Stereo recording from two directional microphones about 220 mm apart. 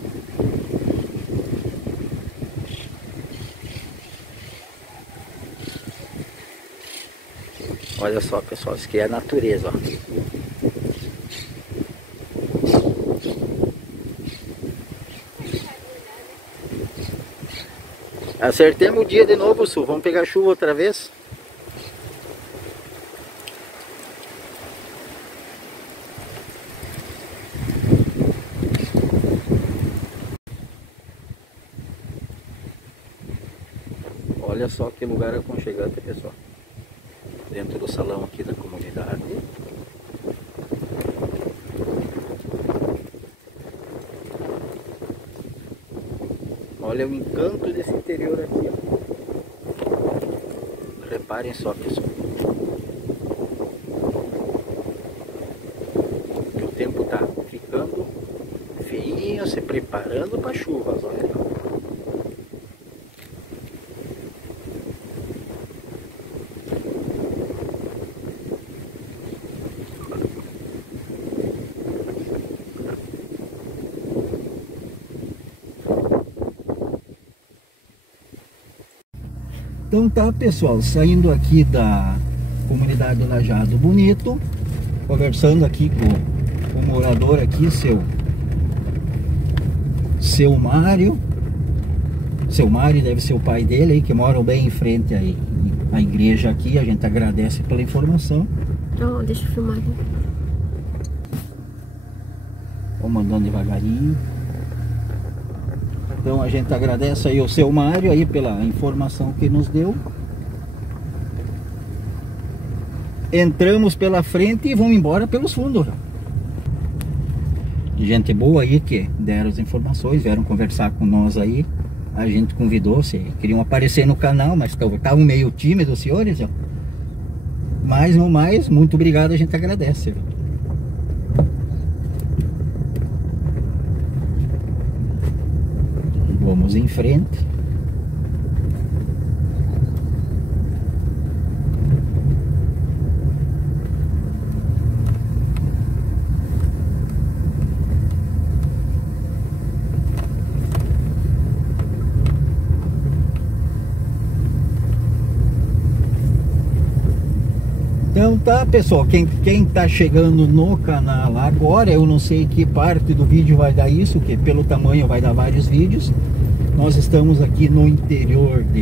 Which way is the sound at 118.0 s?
40° right (ahead or behind).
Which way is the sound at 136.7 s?
45° right (ahead or behind).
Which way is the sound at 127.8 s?
40° right (ahead or behind).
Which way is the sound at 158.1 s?
35° right (ahead or behind).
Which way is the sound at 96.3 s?
35° right (ahead or behind).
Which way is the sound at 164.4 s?
35° right (ahead or behind).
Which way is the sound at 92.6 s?
40° right (ahead or behind).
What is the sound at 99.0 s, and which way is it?
Speech, 10° left (ahead or behind).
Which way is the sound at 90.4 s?
45° right (ahead or behind).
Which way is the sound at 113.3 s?
10° right (ahead or behind).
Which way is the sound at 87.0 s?
40° right (ahead or behind).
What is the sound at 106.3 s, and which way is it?
Speech, 10° right (ahead or behind).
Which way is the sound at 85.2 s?
30° right (ahead or behind).